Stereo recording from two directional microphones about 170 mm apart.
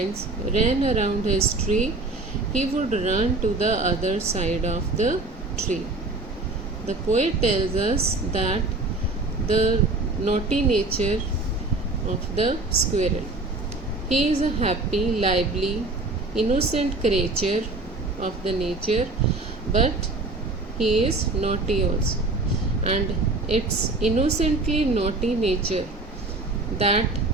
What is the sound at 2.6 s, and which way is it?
Speech, 45° right (ahead or behind).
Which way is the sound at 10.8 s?
35° right (ahead or behind).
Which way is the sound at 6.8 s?
45° right (ahead or behind).